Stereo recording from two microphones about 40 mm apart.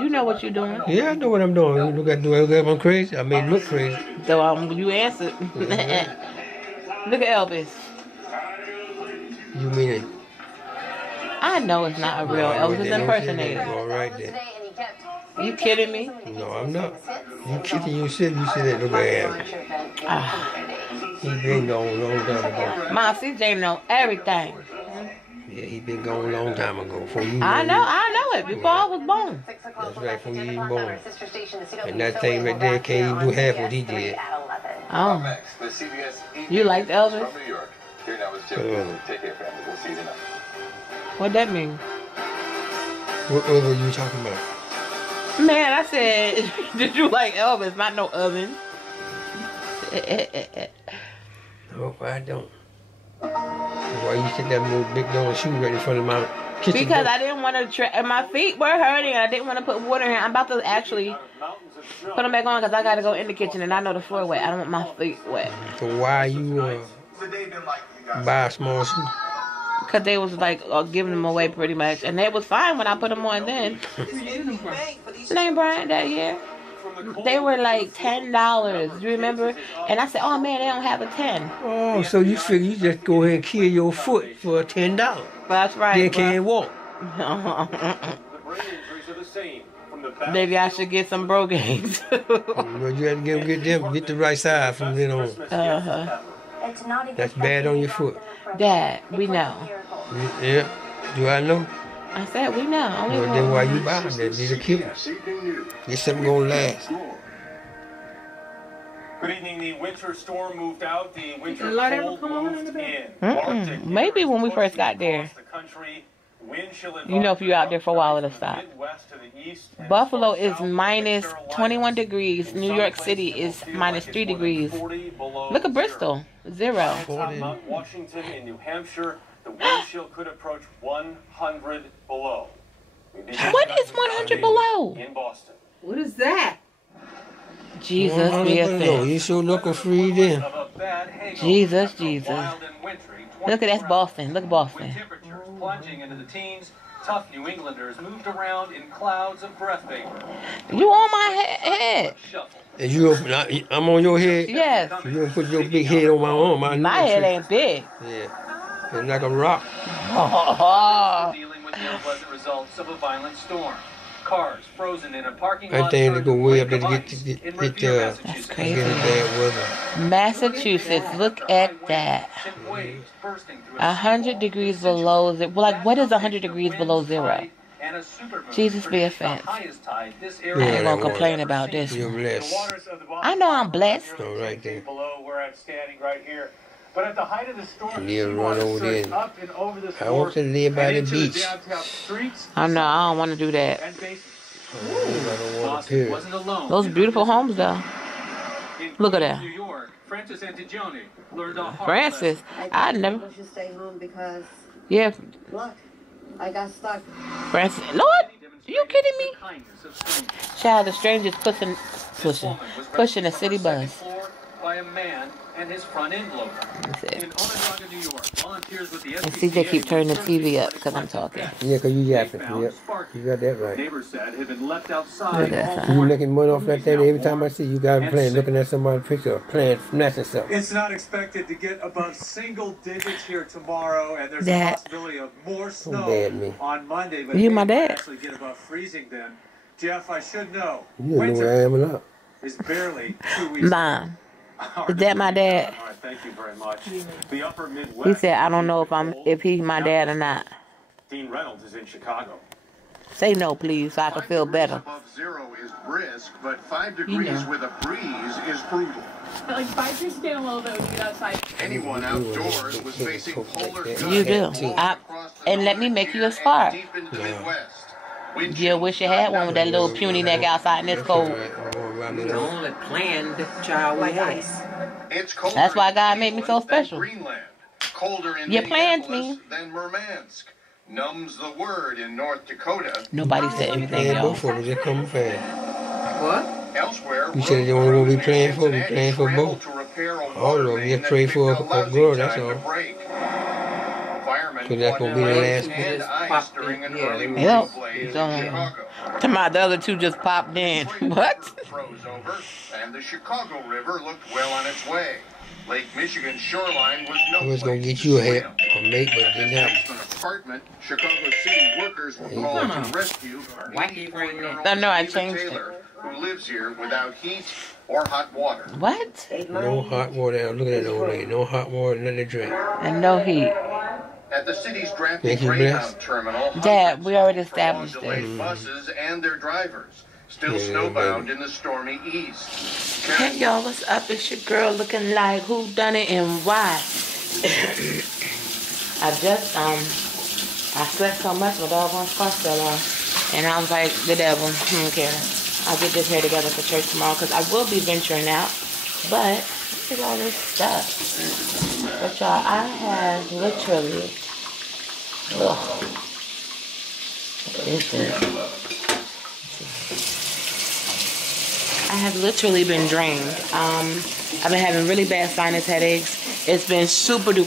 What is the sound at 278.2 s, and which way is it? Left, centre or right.
A man's voice, centre.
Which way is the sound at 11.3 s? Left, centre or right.
Left.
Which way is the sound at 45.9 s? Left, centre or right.
Left.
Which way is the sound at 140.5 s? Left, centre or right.
Centre.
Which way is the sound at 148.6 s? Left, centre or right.
Left.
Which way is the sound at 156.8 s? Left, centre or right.
Centre.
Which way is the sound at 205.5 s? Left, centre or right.
Centre.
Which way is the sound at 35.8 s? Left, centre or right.
Left.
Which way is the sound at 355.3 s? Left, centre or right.
Centre.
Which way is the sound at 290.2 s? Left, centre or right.
Centre.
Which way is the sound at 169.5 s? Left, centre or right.
Left.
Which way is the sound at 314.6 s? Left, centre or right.
Centre.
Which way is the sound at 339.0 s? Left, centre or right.
Centre.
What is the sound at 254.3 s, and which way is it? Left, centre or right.
Speech, right.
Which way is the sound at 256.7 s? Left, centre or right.
Right.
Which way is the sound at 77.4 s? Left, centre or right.
Left.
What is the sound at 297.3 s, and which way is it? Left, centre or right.
Speech, centre.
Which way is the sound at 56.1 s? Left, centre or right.
Left.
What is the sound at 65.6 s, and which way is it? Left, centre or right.
Speech, centre.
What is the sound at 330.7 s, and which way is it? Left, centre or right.
Speech, centre.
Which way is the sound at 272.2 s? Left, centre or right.
Left.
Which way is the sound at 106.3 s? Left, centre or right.
Centre.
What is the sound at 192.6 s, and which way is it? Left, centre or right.
Speech, centre.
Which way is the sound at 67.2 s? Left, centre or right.
Left.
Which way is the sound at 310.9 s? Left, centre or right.
Right.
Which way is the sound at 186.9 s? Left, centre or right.
Centre.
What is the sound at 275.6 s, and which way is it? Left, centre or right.
Speech, centre.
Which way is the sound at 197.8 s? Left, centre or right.
Centre.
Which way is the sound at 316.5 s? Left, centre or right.
Left.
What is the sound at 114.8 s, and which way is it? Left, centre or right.
Speech, left.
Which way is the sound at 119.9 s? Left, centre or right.
Left.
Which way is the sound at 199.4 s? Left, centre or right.
Centre.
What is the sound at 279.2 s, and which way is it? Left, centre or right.
A man's voice, left.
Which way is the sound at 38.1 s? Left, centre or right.
Left.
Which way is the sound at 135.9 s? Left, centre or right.
Left.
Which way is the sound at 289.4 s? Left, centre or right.
Left.